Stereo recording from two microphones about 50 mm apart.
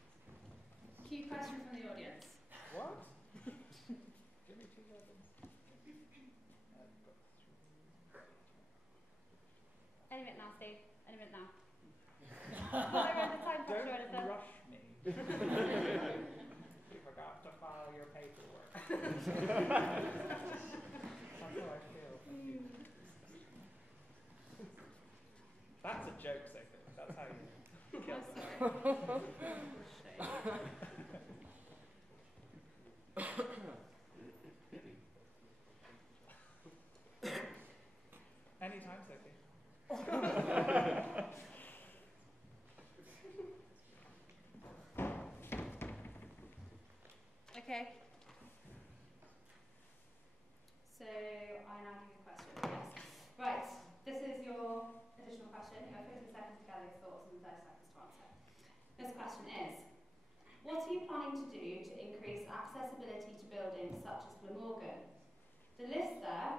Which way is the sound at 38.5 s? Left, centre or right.
Left.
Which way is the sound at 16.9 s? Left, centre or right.
Left.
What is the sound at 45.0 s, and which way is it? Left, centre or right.
Thump, left.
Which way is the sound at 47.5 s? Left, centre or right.
Centre.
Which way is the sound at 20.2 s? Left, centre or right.
Left.